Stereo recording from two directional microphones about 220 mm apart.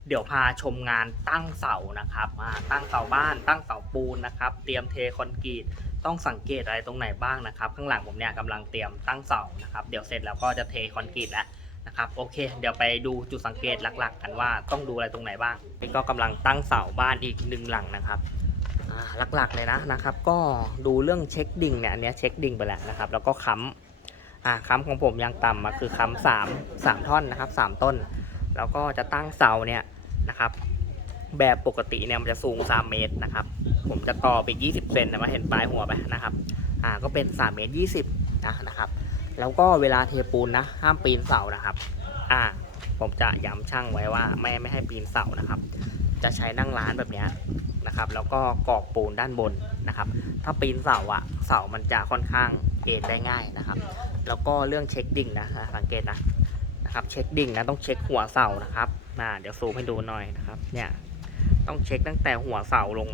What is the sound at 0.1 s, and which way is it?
Speech, centre (ahead or behind).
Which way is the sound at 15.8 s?
10° left (ahead or behind).